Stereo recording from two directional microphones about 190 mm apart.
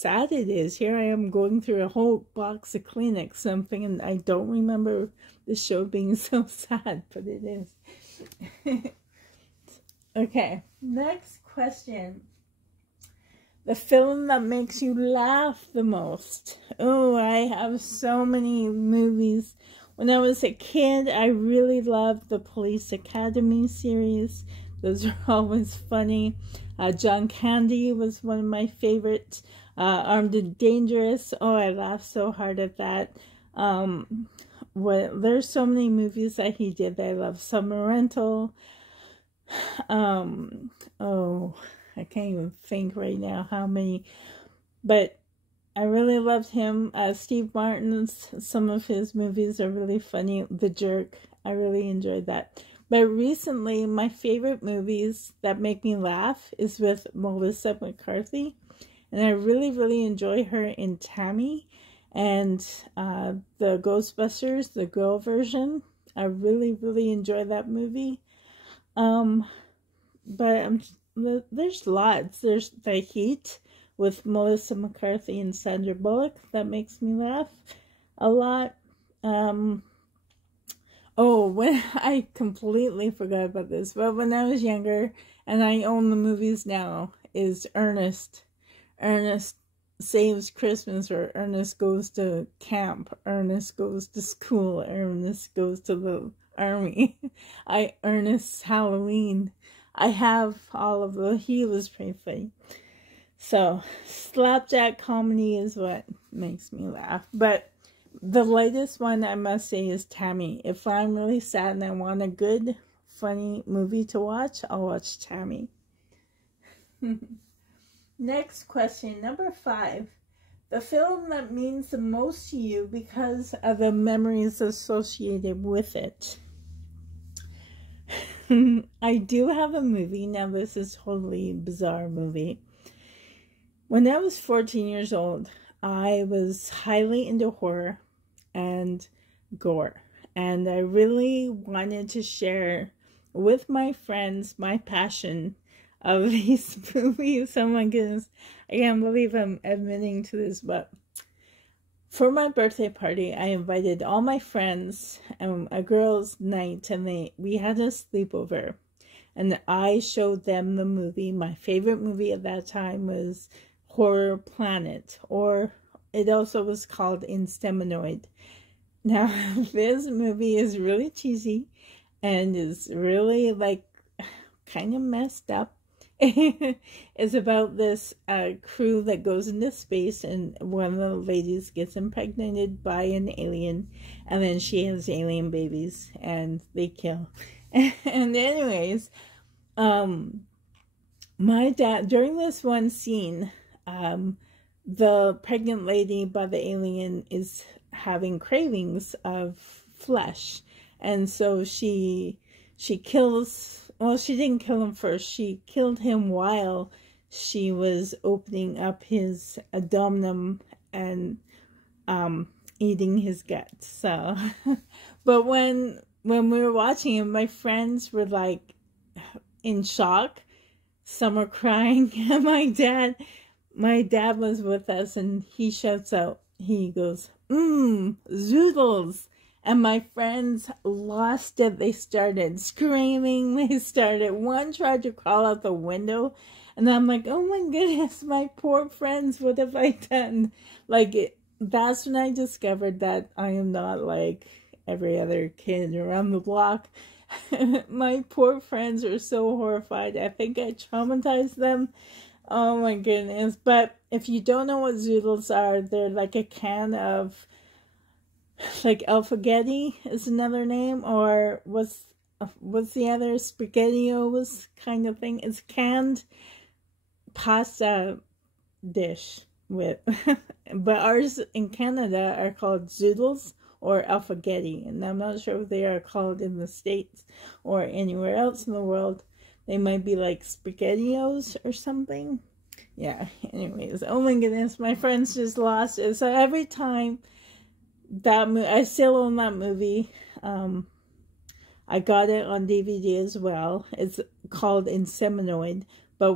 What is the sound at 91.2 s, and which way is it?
Speech, 30° right (ahead or behind).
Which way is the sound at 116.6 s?
60° right (ahead or behind).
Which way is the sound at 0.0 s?
35° right (ahead or behind).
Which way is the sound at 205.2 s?
30° right (ahead or behind).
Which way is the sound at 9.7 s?
40° right (ahead or behind).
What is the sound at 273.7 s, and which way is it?
Speech, 30° right (ahead or behind).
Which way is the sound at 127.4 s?
25° right (ahead or behind).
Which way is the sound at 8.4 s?
60° right (ahead or behind).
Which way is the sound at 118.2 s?
60° right (ahead or behind).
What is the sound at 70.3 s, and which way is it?
Speech, 35° right (ahead or behind).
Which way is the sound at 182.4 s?
35° right (ahead or behind).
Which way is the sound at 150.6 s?
35° right (ahead or behind).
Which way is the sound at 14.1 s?
20° right (ahead or behind).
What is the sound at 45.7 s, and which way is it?
Speech, 30° right (ahead or behind).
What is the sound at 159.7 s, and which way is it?
Speech, 35° right (ahead or behind).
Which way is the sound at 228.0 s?
35° right (ahead or behind).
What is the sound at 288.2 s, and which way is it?
Speech, 30° right (ahead or behind).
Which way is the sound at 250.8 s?
25° right (ahead or behind).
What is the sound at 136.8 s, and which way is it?
Speech, 35° right (ahead or behind).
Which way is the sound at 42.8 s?
25° right (ahead or behind).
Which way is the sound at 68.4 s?
30° right (ahead or behind).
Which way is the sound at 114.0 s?
25° right (ahead or behind).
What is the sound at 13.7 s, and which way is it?
Speech, 40° right (ahead or behind).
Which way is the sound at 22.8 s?
30° right (ahead or behind).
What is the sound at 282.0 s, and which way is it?
Speech, 45° right (ahead or behind).